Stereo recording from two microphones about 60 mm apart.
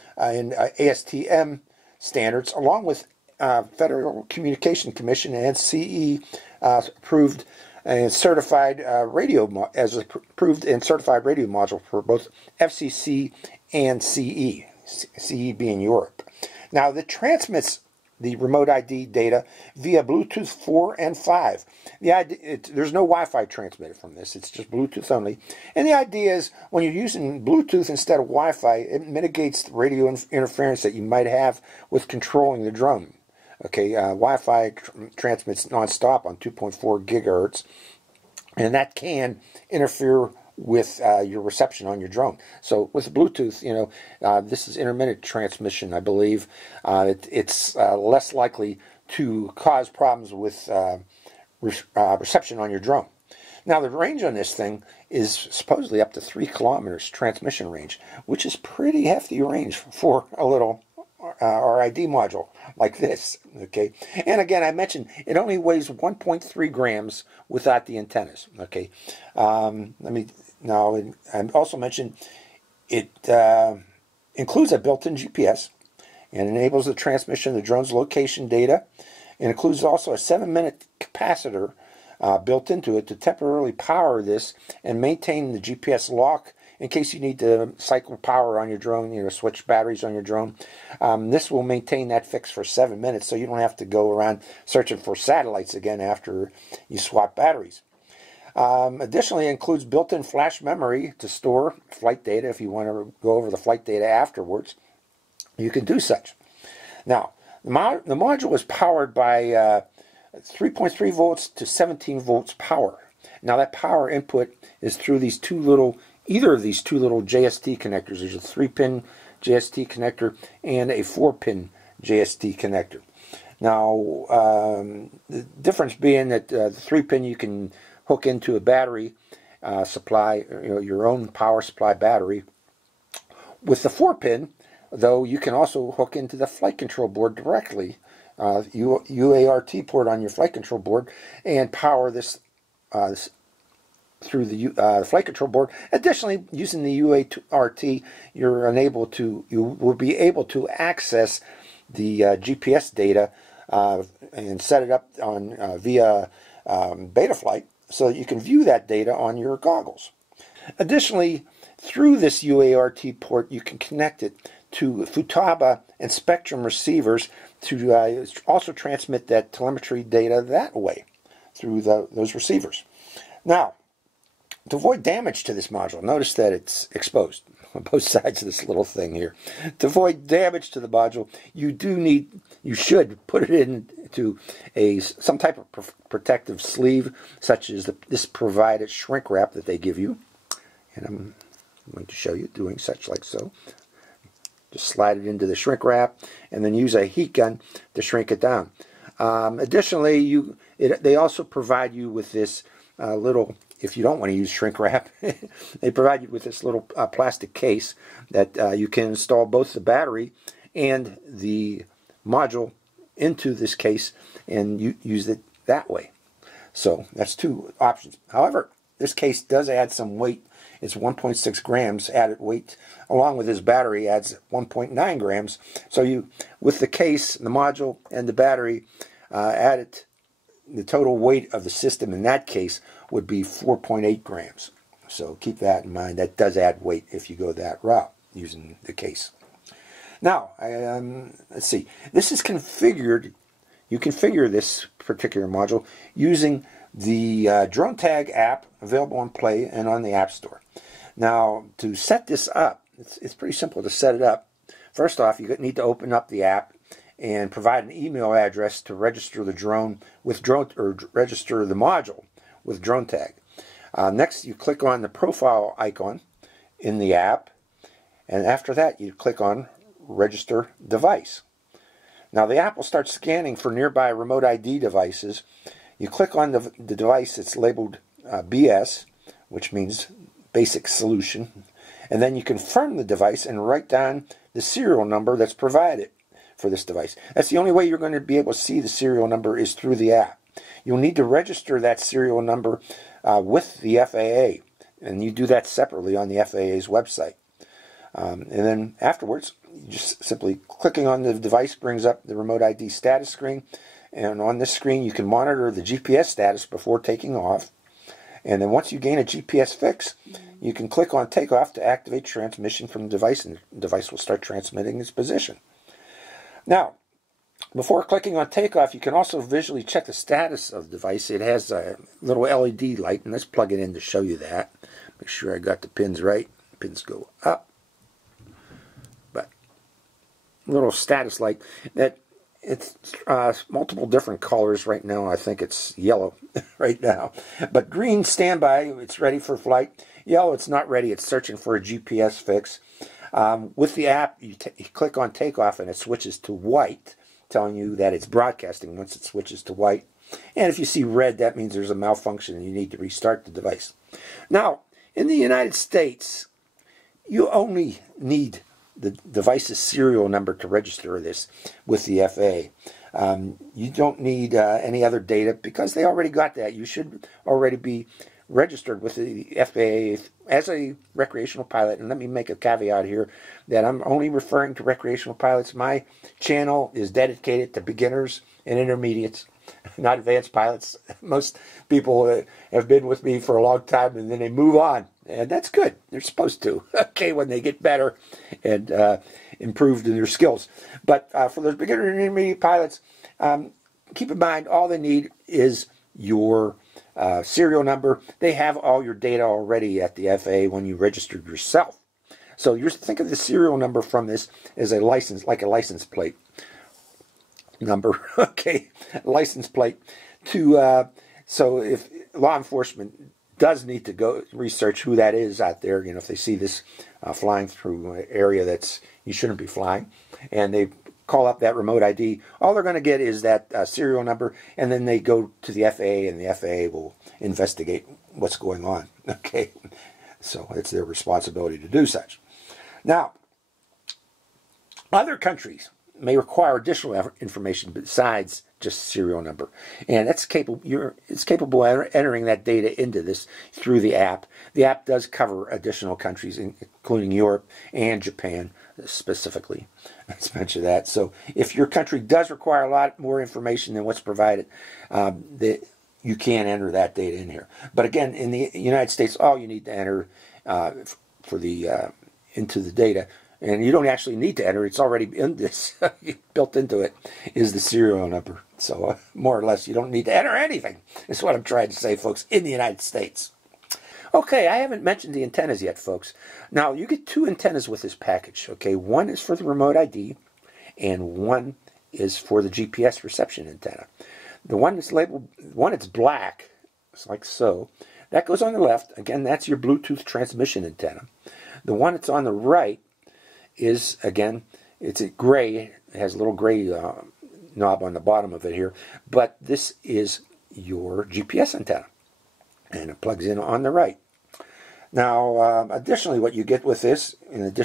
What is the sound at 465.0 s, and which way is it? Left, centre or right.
Speech, centre.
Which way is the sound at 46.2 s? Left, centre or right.
Right.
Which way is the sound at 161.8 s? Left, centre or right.
Right.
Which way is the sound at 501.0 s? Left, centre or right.
Right.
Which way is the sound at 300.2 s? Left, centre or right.
Right.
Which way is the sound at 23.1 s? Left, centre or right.
Right.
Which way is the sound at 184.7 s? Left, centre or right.
Right.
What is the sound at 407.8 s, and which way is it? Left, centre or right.
Speech, right.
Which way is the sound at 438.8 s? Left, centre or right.
Right.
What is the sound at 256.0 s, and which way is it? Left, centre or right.
Speech, centre.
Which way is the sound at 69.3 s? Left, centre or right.
Right.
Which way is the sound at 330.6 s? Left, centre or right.
Right.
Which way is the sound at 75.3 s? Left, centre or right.
Right.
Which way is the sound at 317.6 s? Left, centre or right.
Right.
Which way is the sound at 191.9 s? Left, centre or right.
Right.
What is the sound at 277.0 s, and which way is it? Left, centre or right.
Speech, right.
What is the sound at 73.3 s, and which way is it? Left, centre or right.
Speech, centre.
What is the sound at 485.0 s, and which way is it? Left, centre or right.
Speech, right.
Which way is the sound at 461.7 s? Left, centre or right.
Right.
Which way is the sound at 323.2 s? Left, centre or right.
Right.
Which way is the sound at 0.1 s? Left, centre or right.
Right.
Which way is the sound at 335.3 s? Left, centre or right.
Right.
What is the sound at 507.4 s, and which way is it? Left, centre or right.
Speech, right.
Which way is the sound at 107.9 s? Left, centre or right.
Right.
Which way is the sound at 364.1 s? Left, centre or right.
Right.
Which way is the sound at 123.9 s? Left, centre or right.
Right.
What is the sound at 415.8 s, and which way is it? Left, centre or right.
Speech, right.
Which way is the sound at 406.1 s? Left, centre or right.
Right.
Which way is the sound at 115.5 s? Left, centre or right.
Right.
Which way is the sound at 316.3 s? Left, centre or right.
Right.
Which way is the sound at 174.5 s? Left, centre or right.
Right.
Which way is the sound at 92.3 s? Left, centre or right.
Right.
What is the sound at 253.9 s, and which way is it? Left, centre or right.
Speech, right.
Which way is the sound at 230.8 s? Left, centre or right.
Right.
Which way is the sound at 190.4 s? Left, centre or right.
Right.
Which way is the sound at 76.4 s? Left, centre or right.
Right.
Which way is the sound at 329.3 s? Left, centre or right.
Right.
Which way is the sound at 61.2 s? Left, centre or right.
Right.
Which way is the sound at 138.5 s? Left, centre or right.
Right.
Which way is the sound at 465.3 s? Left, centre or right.
Right.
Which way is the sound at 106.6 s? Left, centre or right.
Right.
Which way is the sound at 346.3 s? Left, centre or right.
Right.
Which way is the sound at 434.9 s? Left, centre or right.
Right.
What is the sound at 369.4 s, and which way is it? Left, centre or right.
Speech, right.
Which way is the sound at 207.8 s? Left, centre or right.
Right.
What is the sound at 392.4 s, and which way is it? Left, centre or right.
Speech, right.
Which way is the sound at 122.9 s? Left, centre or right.
Right.